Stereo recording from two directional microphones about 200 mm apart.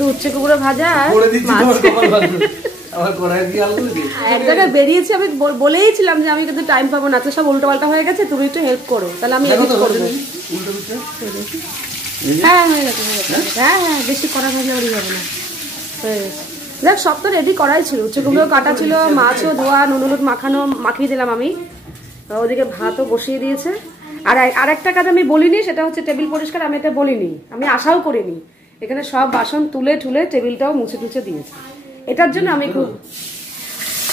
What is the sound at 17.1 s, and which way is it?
A woman's voice, 15° right (ahead or behind).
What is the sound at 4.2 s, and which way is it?
A woman's voice, 20° right (ahead or behind).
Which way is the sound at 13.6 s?
20° right (ahead or behind).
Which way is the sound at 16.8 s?
15° right (ahead or behind).